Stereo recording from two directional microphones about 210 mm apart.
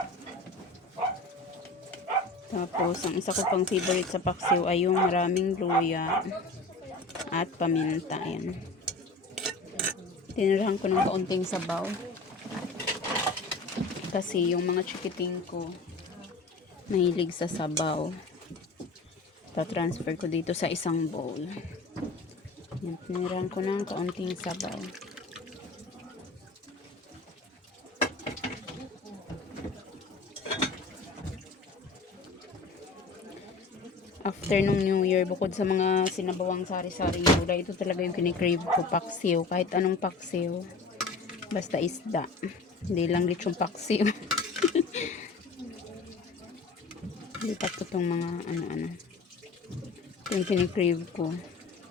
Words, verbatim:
Tapos, ang isa ko pang favorite sa paksiw ay yung maraming luya at paminta. Ayan. Tinirahan ko ng kaunting sabaw. Kasi yung mga chikiting ko mahilig sa sabaw. Ta-transfer ko dito sa isang bowl. Yan, tinirahan ko ng kaunting sabaw. After nung New Year, bukod sa mga sinabawang sari-sari gulay, ito talaga yung kinikrave ko, paksiw. Kahit anong paksiw. Basta isda. Hindi lang lechong paksiw. Lipat ko itong mga ano-ano. Ito yung kinikrave ko.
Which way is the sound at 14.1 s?
40° left (ahead or behind).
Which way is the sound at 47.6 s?
35° left (ahead or behind).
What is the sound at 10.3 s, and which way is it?
Speech, 40° left (ahead or behind).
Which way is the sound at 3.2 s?
35° left (ahead or behind).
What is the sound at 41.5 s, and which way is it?
Speech, 35° left (ahead or behind).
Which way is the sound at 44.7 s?
35° left (ahead or behind).